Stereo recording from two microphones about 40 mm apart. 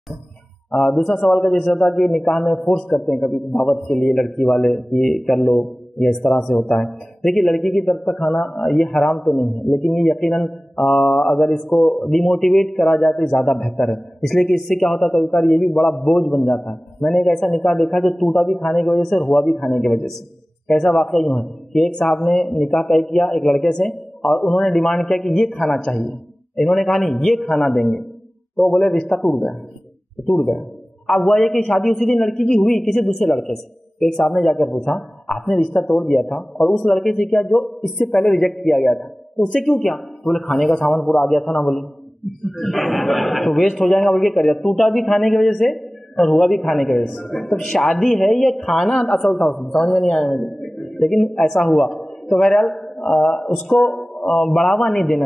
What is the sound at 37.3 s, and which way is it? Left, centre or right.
A man's voice, centre.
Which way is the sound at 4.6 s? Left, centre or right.
Centre.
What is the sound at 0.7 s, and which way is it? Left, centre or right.
Speech, centre.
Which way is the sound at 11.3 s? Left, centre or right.
Centre.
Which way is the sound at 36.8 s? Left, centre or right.
Centre.